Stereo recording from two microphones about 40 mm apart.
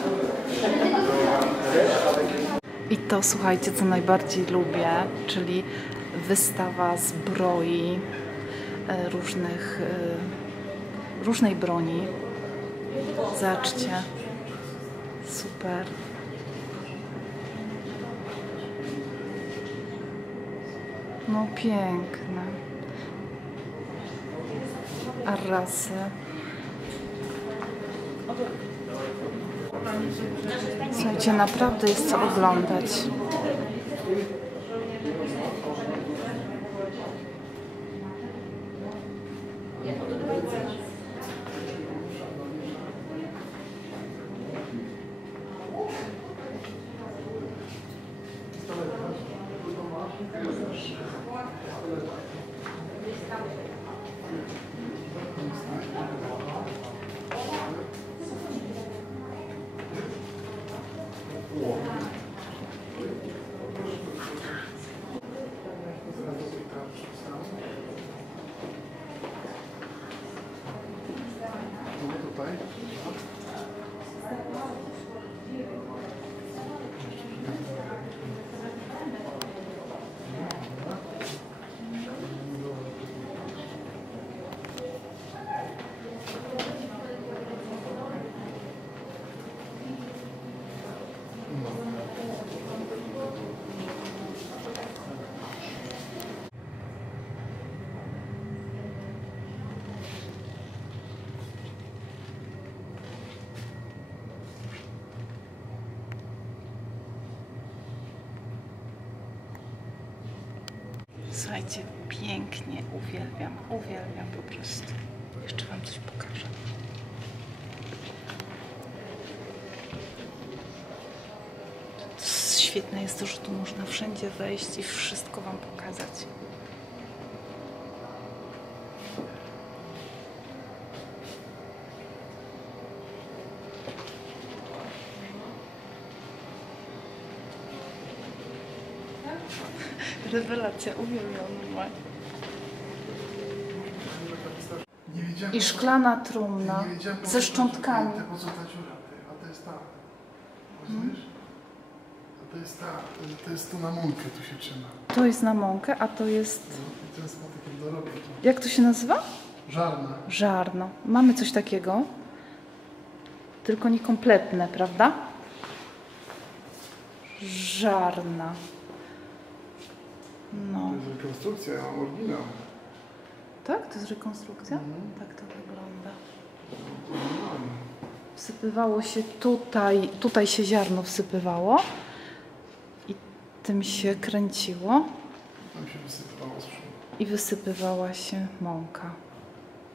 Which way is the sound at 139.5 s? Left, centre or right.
Centre.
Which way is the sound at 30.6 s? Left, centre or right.
Centre.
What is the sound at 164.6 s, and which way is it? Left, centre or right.
Speech, centre.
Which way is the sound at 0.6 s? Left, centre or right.
Centre.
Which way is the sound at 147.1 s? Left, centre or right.
Centre.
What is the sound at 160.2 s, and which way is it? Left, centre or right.
Speech, centre.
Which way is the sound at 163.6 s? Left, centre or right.
Left.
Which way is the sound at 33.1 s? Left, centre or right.
Right.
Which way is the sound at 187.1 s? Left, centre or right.
Centre.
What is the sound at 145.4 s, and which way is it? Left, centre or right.
Speech, centre.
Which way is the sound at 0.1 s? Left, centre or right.
Centre.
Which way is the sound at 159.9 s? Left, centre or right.
Centre.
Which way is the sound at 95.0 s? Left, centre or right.
Centre.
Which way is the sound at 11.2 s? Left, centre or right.
Centre.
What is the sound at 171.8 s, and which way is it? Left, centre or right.
Speech, centre.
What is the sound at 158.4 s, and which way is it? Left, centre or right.
Speech, centre.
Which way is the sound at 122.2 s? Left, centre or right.
Centre.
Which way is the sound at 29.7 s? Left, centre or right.
Right.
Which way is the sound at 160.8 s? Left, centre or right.
Centre.